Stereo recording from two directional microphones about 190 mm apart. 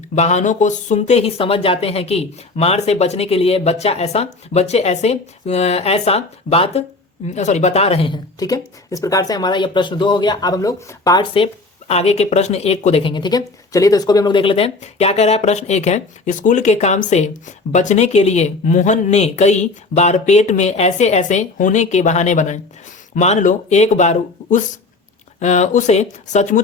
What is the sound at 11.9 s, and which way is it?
Speech, 35° left (ahead or behind).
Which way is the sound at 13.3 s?
20° left (ahead or behind).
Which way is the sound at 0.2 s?
40° left (ahead or behind).